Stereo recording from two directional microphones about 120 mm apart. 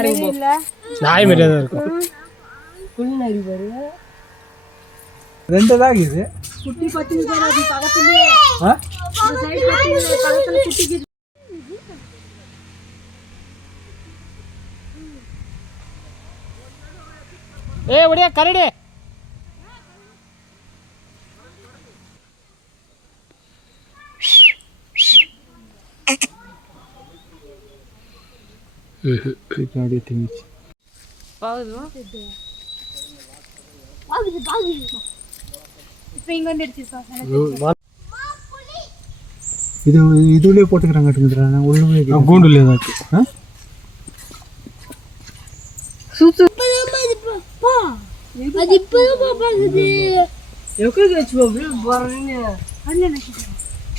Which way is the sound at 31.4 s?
5° right (ahead or behind).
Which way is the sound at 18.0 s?
25° left (ahead or behind).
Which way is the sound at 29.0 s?
5° right (ahead or behind).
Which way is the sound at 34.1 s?
30° left (ahead or behind).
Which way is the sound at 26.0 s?
20° right (ahead or behind).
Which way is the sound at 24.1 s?
20° right (ahead or behind).